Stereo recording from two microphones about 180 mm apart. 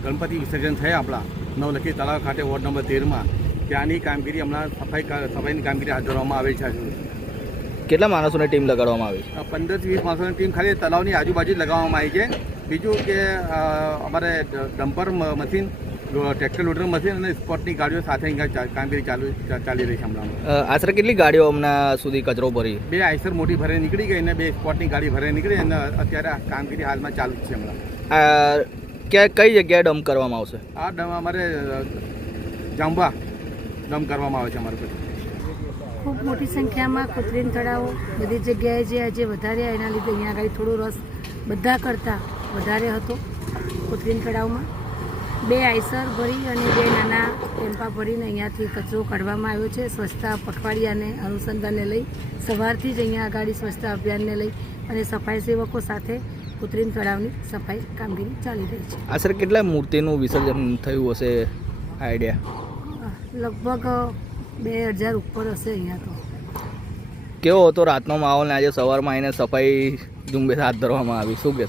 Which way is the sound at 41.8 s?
15° right (ahead or behind).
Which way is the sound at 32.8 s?
5° right (ahead or behind).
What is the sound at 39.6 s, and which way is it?
Speech, 30° left (ahead or behind).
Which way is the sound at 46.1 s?
30° left (ahead or behind).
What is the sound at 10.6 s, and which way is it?
Speech, 5° right (ahead or behind).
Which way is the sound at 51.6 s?
20° right (ahead or behind).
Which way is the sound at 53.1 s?
20° right (ahead or behind).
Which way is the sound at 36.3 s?
15° right (ahead or behind).